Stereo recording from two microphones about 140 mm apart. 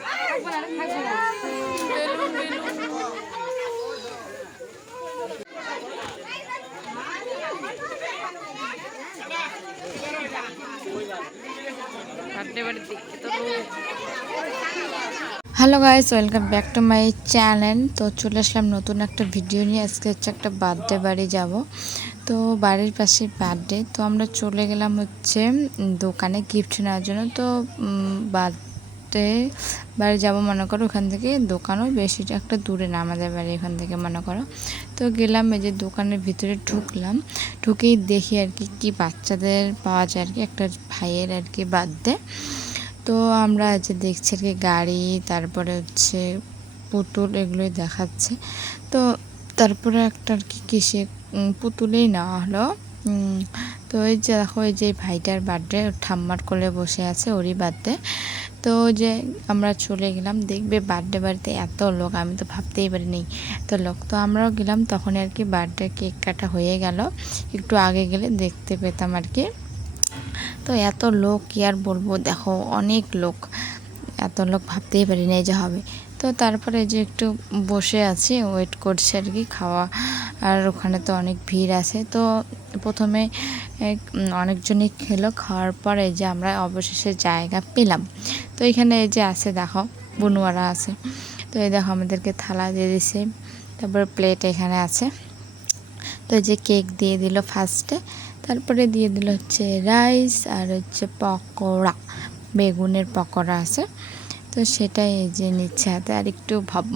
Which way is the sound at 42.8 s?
15° right (ahead or behind).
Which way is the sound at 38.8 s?
35° right (ahead or behind).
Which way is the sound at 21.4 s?
20° right (ahead or behind).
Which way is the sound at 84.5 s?
25° right (ahead or behind).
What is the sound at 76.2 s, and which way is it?
Speech, 10° right (ahead or behind).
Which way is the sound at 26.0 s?
20° right (ahead or behind).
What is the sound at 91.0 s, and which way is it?
Speech, centre (ahead or behind).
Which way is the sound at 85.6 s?
10° right (ahead or behind).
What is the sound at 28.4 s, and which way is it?
Speech, 10° right (ahead or behind).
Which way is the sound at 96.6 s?
25° right (ahead or behind).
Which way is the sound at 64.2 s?
25° right (ahead or behind).